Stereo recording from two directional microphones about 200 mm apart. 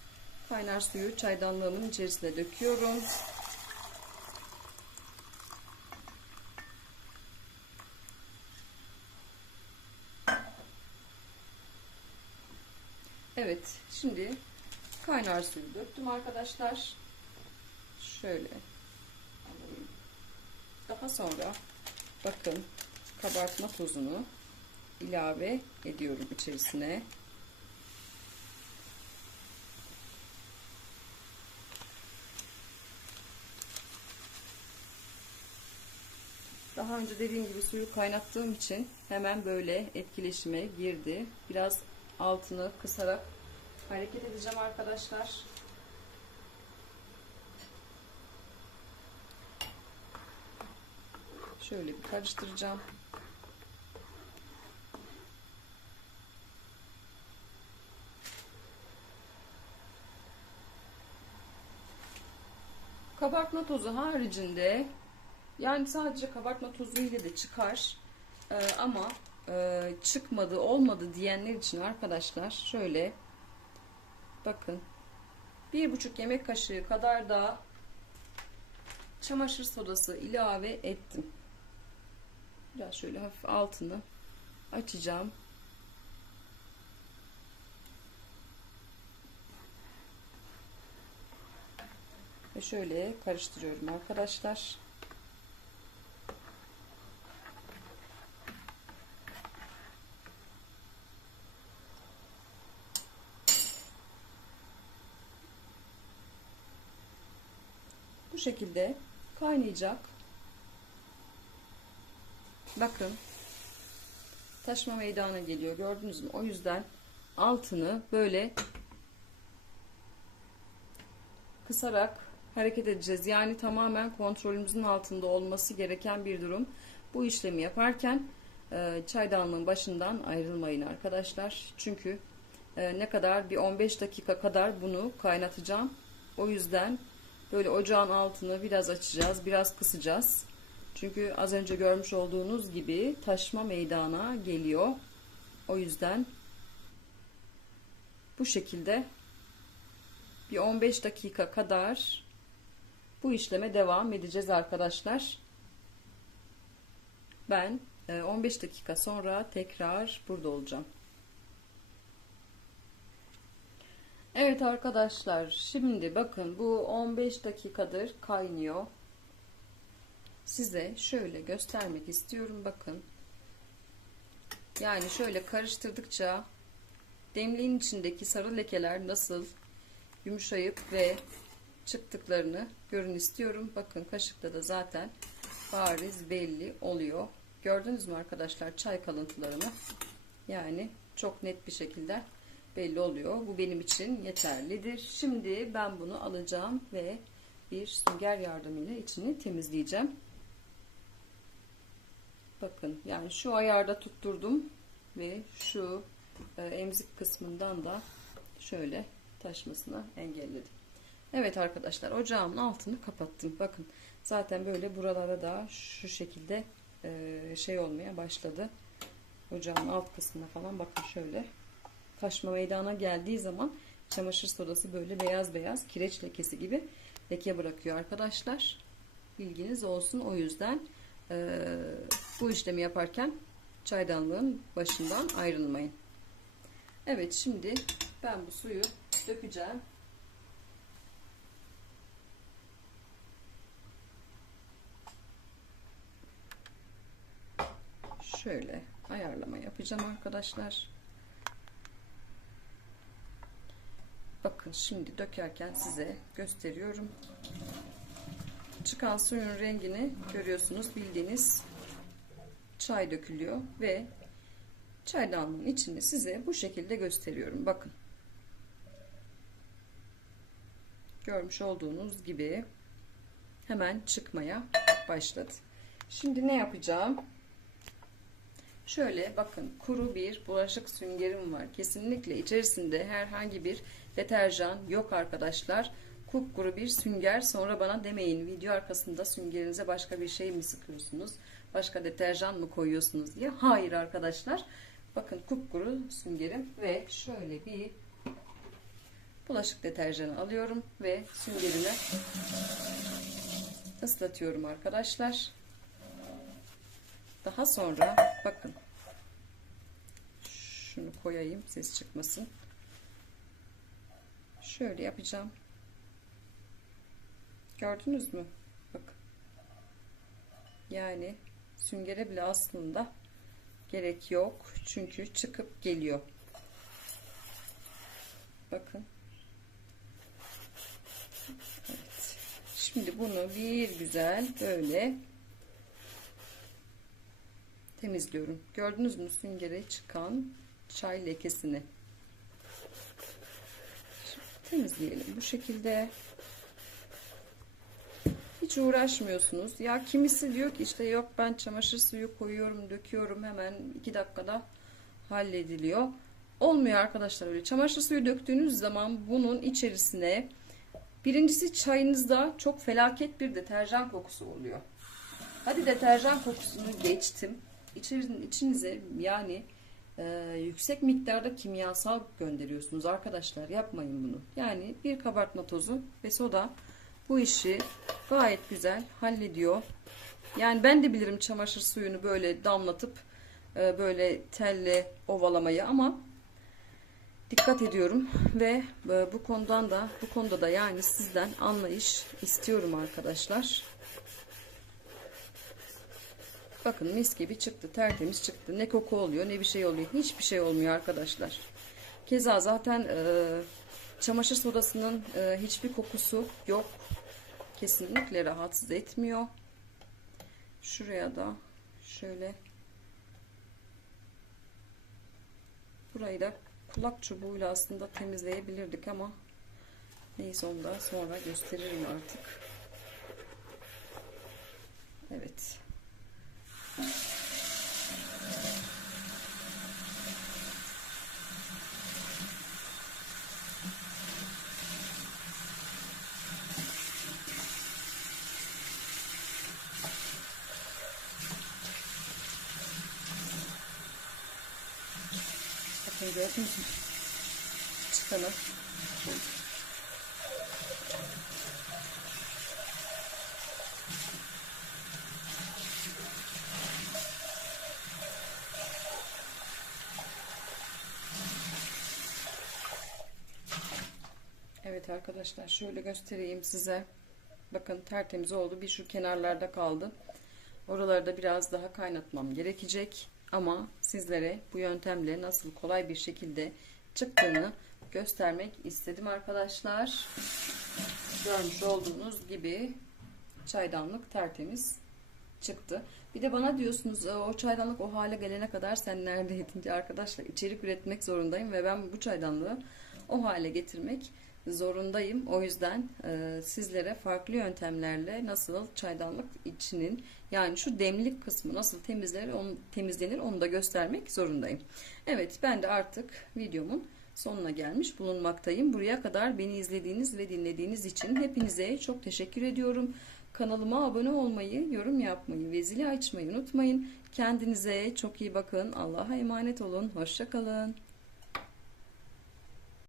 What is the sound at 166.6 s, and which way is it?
Speech, 20° left (ahead or behind).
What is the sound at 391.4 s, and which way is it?
Speech, 50° right (ahead or behind).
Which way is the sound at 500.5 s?
50° right (ahead or behind).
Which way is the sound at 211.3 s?
40° right (ahead or behind).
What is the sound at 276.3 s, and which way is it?
Speech, 25° right (ahead or behind).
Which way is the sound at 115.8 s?
30° right (ahead or behind).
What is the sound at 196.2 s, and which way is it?
Speech, 30° right (ahead or behind).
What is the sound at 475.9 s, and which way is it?
Speech, 50° right (ahead or behind).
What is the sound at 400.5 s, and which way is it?
Speech, 55° right (ahead or behind).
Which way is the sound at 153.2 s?
35° left (ahead or behind).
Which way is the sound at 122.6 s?
45° left (ahead or behind).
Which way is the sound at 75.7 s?
50° right (ahead or behind).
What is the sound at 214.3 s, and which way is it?
Speech, 35° right (ahead or behind).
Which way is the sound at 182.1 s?
50° right (ahead or behind).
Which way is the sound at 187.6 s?
50° right (ahead or behind).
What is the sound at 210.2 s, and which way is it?
Speech, 5° right (ahead or behind).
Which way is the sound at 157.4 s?
45° left (ahead or behind).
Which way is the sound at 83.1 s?
45° left (ahead or behind).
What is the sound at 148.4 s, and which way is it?
Speech, 45° left (ahead or behind).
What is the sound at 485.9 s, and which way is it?
A woman's voice, 35° right (ahead or behind).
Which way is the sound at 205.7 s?
20° left (ahead or behind).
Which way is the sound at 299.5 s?
55° right (ahead or behind).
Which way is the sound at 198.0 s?
30° right (ahead or behind).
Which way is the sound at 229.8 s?
45° right (ahead or behind).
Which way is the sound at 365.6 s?
60° right (ahead or behind).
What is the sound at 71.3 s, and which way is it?
Speech, 45° right (ahead or behind).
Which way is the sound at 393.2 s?
50° right (ahead or behind).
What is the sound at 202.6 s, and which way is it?
Speech, 30° left (ahead or behind).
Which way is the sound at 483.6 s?
40° right (ahead or behind).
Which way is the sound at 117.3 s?
40° left (ahead or behind).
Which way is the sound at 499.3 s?
40° right (ahead or behind).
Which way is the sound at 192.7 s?
45° right (ahead or behind).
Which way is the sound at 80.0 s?
50° right (ahead or behind).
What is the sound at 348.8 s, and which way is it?
A woman's voice, 45° right (ahead or behind).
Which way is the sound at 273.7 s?
60° right (ahead or behind).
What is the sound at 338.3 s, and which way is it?
A woman's voice, 50° right (ahead or behind).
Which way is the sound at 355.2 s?
50° right (ahead or behind).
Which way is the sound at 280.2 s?
55° right (ahead or behind).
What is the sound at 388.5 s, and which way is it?
Speech, 55° right (ahead or behind).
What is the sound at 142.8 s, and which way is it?
Speech, 35° left (ahead or behind).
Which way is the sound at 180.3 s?
45° right (ahead or behind).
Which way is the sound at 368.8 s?
40° right (ahead or behind).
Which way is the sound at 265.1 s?
45° right (ahead or behind).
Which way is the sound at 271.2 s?
55° right (ahead or behind).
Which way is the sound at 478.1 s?
55° right (ahead or behind).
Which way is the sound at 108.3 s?
35° right (ahead or behind).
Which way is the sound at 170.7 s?
45° right (ahead or behind).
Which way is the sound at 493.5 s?
50° right (ahead or behind).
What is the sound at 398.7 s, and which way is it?
Speech, 50° right (ahead or behind).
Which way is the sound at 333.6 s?
40° right (ahead or behind).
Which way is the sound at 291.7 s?
60° right (ahead or behind).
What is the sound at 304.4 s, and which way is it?
Speech, 50° right (ahead or behind).